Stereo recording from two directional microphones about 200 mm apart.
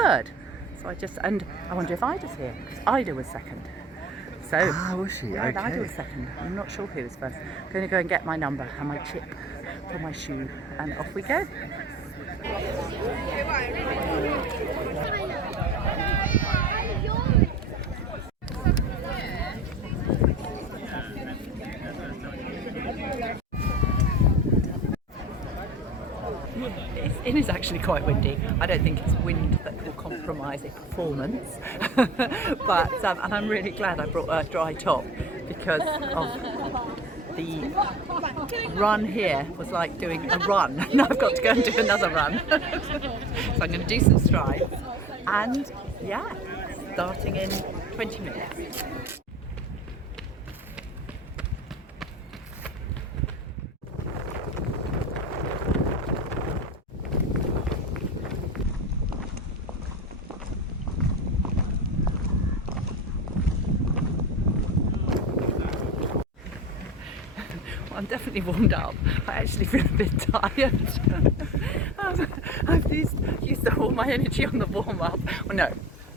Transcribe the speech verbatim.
third. So I just, and I wonder if Ida's here, because Ida was second. So, ah, was she? Yeah, okay. Ida was second. I'm not sure who was first. I'm going to go and get my number and my chip for my shoe, and off we go. It is actually quite windy. I don't think it's wind that will compromise a performance, but um, and I'm really glad I brought a dry top, because of the run here was like doing a run. Now I've got to go and do another run. So I'm going to do some strides, and yeah, starting in twenty minutes. I'm definitely warmed up. I actually feel a bit tired. um, I've used, used all my energy on the warm-up. Well, no,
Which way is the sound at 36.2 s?
30° right (ahead or behind).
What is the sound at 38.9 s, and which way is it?
Speech, 5° left (ahead or behind).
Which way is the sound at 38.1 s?
30° right (ahead or behind).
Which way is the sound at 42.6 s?
30° right (ahead or behind).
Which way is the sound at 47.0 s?
5° right (ahead or behind).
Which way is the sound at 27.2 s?
5° left (ahead or behind).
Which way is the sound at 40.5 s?
5° left (ahead or behind).